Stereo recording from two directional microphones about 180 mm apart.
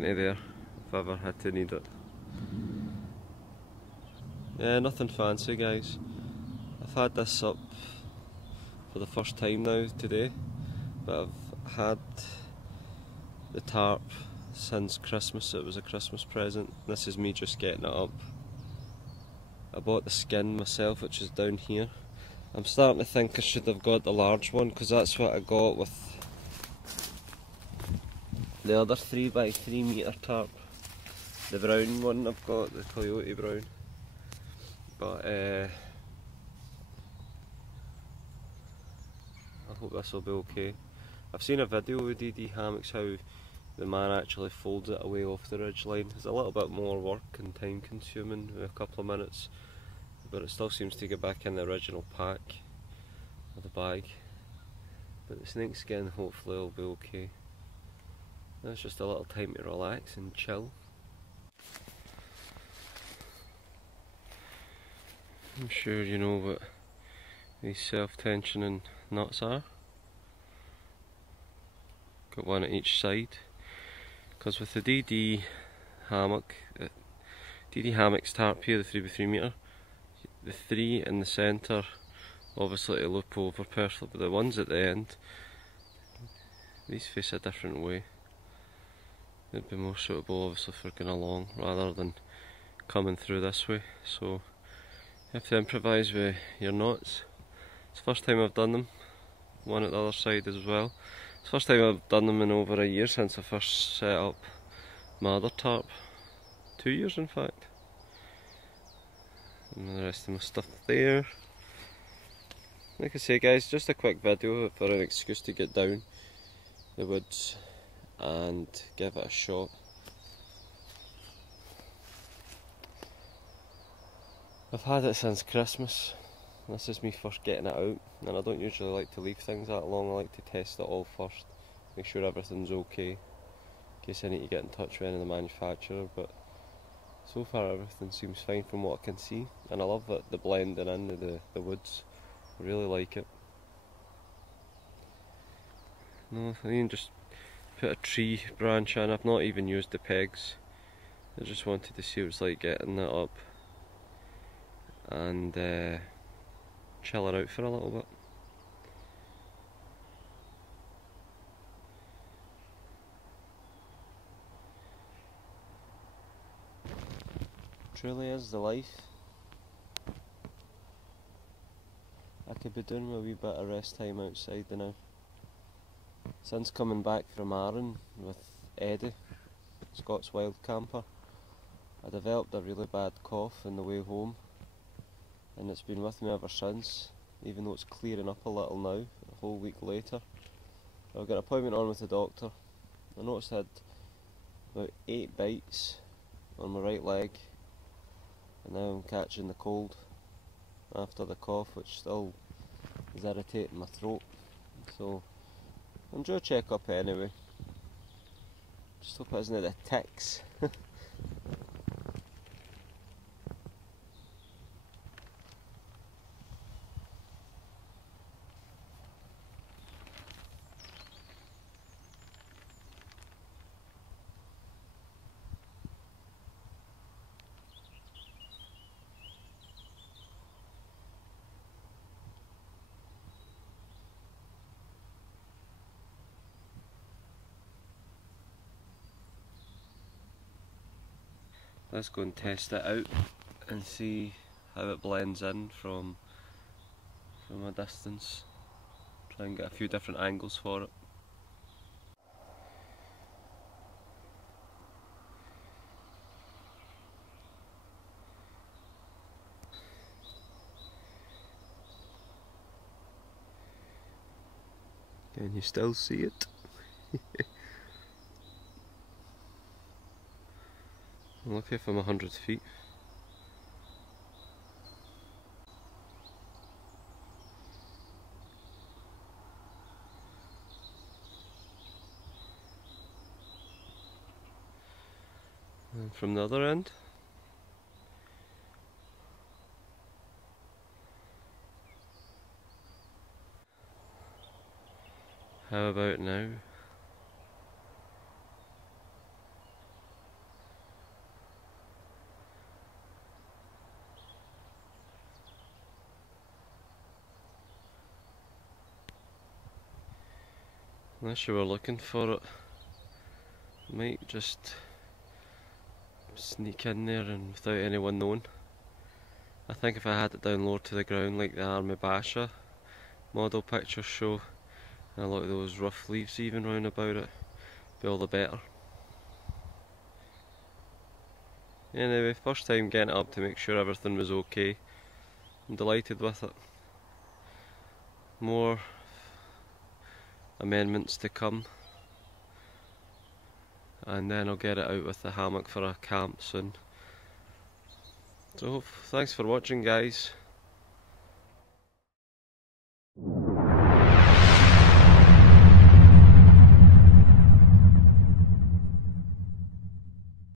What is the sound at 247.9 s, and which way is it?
Speech, centre (ahead or behind).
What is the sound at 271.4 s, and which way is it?
Speech, 10° left (ahead or behind).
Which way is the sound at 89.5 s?
5° right (ahead or behind).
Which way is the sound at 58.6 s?
15° right (ahead or behind).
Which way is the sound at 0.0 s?
Centre (ahead or behind).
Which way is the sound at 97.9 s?
5° right (ahead or behind).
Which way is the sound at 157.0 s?
Centre (ahead or behind).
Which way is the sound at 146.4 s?
Centre (ahead or behind).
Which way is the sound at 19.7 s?
35° left (ahead or behind).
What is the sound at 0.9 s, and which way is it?
Speech, 15° left (ahead or behind).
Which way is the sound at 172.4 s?
25° left (ahead or behind).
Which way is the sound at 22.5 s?
35° left (ahead or behind).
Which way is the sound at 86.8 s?
5° right (ahead or behind).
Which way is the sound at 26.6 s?
15° right (ahead or behind).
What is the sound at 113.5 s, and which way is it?
Speech, 20° right (ahead or behind).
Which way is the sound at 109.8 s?
5° right (ahead or behind).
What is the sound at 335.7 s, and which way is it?
Speech, 5° left (ahead or behind).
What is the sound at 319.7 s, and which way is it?
Speech, 5° left (ahead or behind).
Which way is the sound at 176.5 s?
20° left (ahead or behind).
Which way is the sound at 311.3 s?
5° left (ahead or behind).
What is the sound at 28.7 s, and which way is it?
Speech, 25° right (ahead or behind).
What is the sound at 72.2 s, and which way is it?
Speech, 5° right (ahead or behind).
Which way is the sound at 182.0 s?
25° left (ahead or behind).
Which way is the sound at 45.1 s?
25° right (ahead or behind).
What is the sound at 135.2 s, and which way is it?
Speech, 20° left (ahead or behind).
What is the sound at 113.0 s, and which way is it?
Speech, centre (ahead or behind).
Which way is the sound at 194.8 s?
20° left (ahead or behind).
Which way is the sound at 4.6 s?
30° left (ahead or behind).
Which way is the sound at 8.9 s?
35° left (ahead or behind).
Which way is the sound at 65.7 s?
5° right (ahead or behind).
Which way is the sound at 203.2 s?
25° left (ahead or behind).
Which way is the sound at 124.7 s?
15° left (ahead or behind).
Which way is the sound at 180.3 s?
20° left (ahead or behind).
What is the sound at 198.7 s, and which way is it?
Speech, 20° left (ahead or behind).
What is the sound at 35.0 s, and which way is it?
Speech, 15° right (ahead or behind).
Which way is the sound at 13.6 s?
30° left (ahead or behind).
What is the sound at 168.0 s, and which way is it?
Speech, 25° left (ahead or behind).